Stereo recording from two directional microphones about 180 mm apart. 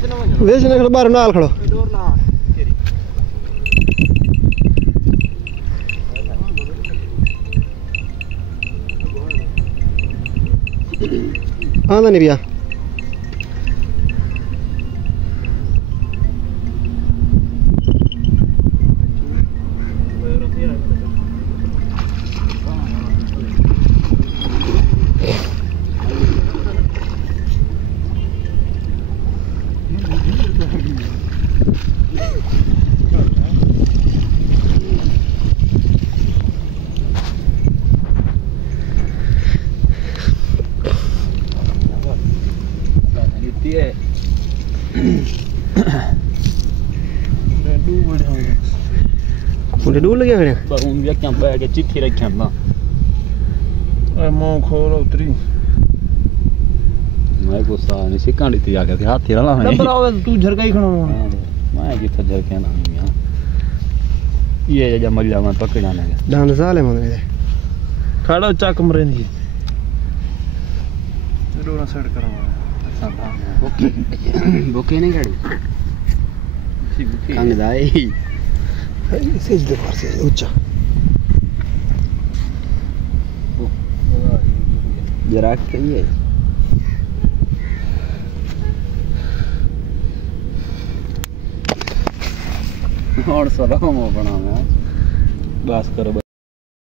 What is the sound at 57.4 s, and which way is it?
Speech, 15° left (ahead or behind).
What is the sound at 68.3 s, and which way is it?
Speech, 25° right (ahead or behind).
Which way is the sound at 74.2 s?
60° right (ahead or behind).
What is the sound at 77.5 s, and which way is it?
Speech, 50° right (ahead or behind).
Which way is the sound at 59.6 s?
25° right (ahead or behind).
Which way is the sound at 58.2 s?
20° left (ahead or behind).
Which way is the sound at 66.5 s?
5° right (ahead or behind).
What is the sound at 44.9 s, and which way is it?
Roaring cats, 70° right (ahead or behind).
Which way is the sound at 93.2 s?
50° right (ahead or behind).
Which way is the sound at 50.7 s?
35° left (ahead or behind).